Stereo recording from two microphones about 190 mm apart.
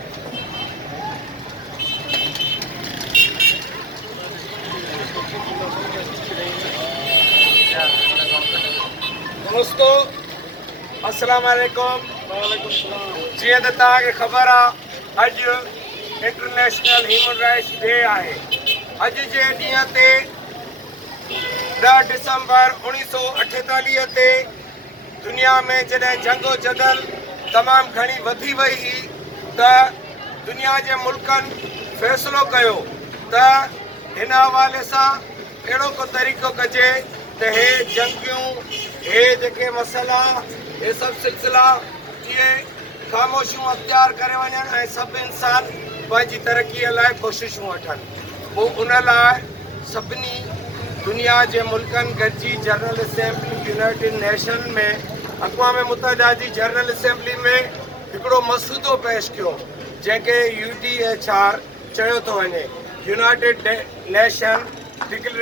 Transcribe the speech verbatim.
दोस्तों अस्सलाम वालेकुम। जीअं त तव्हांखे ख़बर आहे अॼु इंटरनेशनल ह्यूमन राइट्स डे आहे। अॼु जे ॾींहं ते ॾह डिसंबर उणिवीह सौ अठेतालीह ते दुनिया में जॾहिं जंगो जदल तमामु घणी वधी वई हुई त दुनिया जे मुल्कनि फ़ैसिलो कयो त हिन हवाले सां अहिड़ो को तरीक़ो कजे त हे जंगियूं हे जेके मसइला हे सभु सिलसिला इहे ख़ामोशियूं अख़्तियार करे वञनि ऐं सभु इंसान पंहिंजी तरक़ीअ लाइ कोशिशूं वठनि। पोइ उन लाइ सभिनी दुनिया जे मुल्कनि गॾिजी जनरल असेंबली यूनाइटेड नेशन में अक़वाम मुतहदा जी जनरल असेंबली में हिकिड़ो मसूदो पेश कयो जंहिंखे यू डी एच आर चयो थो वञे, यूनाइटेड नेशन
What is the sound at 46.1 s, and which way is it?
Speech, 5° left (ahead or behind).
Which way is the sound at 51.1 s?
10° left (ahead or behind).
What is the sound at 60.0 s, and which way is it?
Speech, 5° right (ahead or behind).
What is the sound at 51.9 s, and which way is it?
Speech, 5° right (ahead or behind).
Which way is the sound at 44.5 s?
20° left (ahead or behind).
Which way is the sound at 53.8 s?
10° right (ahead or behind).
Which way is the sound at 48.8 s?
5° left (ahead or behind).